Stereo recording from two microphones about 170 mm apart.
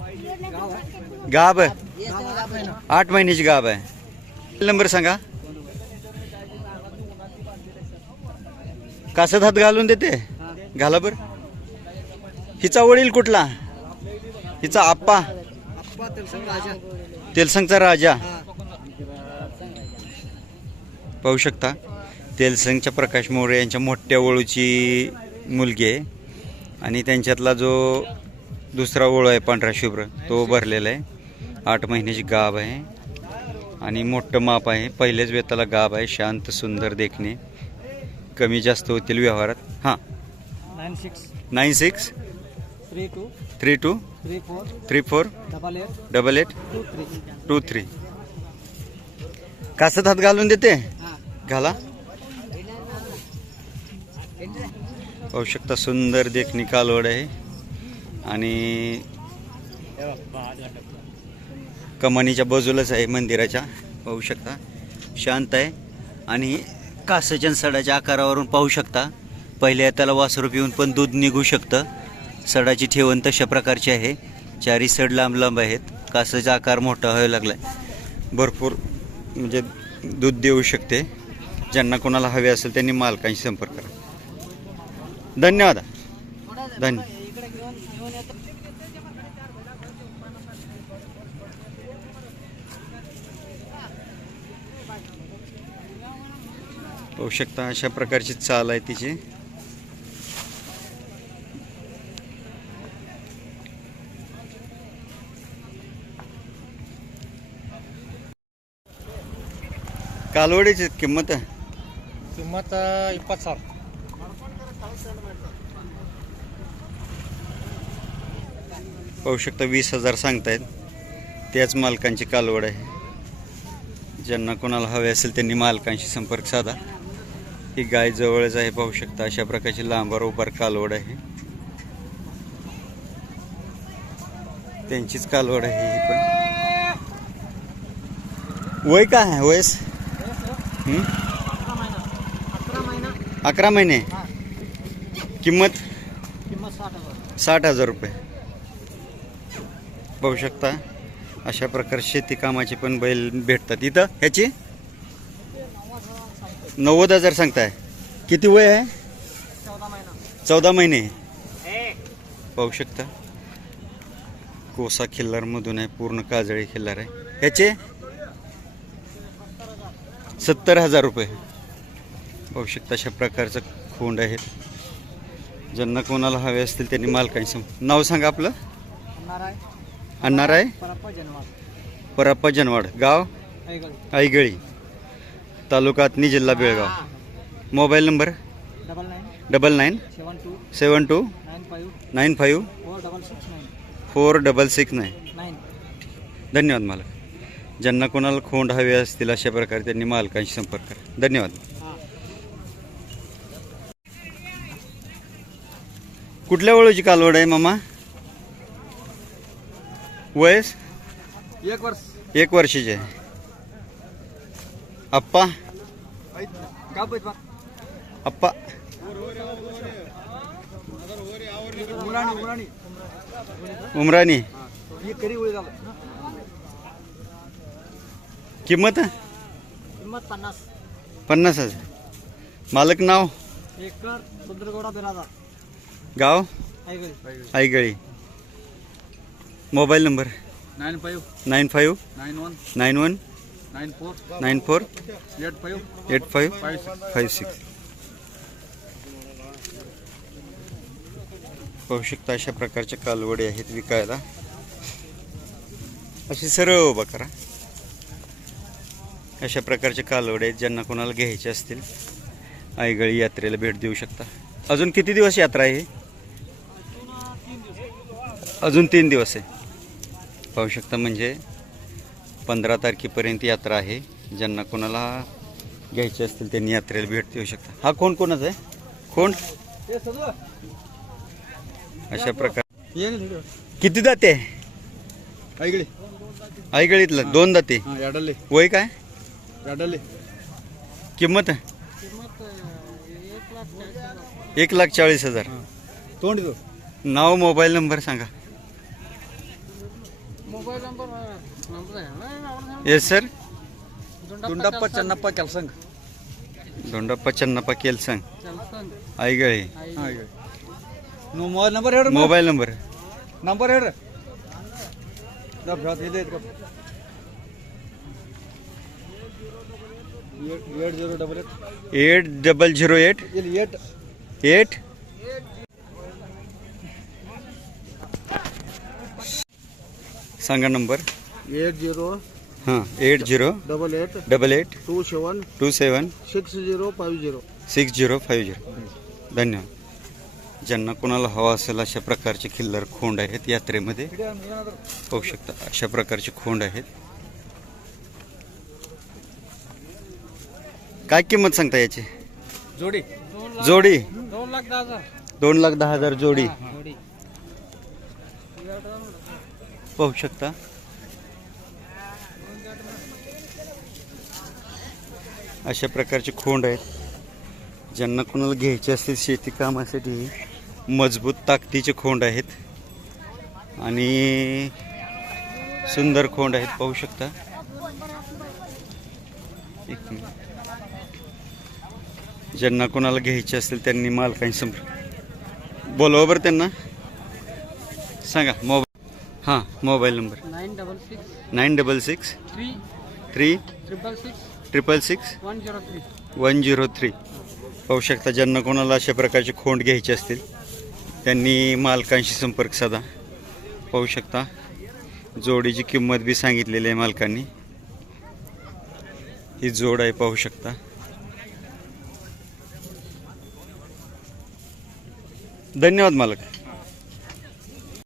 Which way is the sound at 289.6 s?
45° right (ahead or behind).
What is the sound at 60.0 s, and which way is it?
Speech, 50° right (ahead or behind).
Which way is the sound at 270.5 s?
Centre (ahead or behind).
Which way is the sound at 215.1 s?
5° left (ahead or behind).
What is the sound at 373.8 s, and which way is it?
Speech, centre (ahead or behind).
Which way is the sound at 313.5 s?
45° right (ahead or behind).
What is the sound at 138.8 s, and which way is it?
Speech, 15° right (ahead or behind).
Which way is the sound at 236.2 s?
5° right (ahead or behind).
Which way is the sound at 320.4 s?
40° right (ahead or behind).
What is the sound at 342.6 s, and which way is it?
Speech, 20° left (ahead or behind).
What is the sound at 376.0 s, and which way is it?
Speech, centre (ahead or behind).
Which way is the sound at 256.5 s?
10° left (ahead or behind).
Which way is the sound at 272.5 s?
Centre (ahead or behind).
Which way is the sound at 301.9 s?
10° right (ahead or behind).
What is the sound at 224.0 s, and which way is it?
Speech, 5° left (ahead or behind).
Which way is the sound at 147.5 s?
10° right (ahead or behind).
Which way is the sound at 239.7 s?
5° right (ahead or behind).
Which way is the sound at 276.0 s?
20° left (ahead or behind).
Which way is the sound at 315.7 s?
45° right (ahead or behind).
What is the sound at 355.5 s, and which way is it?
A man's voice, 25° left (ahead or behind).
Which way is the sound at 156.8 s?
5° right (ahead or behind).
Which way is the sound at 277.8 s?
15° right (ahead or behind).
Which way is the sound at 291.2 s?
Centre (ahead or behind).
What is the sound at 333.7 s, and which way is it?
Speech, 15° left (ahead or behind).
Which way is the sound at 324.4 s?
5° right (ahead or behind).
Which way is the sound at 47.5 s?
Centre (ahead or behind).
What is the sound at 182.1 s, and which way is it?
A man's voice, 5° right (ahead or behind).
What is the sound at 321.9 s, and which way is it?
Speech, centre (ahead or behind).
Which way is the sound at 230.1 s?
25° left (ahead or behind).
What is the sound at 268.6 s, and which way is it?
Speech, 5° left (ahead or behind).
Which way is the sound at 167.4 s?
10° right (ahead or behind).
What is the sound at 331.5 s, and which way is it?
Speech, 65° left (ahead or behind).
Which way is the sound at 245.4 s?
5° right (ahead or behind).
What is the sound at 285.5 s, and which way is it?
Speech, 45° right (ahead or behind).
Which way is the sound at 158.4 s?
35° right (ahead or behind).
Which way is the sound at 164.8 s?
Centre (ahead or behind).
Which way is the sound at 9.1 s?
10° right (ahead or behind).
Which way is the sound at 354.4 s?
40° left (ahead or behind).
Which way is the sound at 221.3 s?
80° left.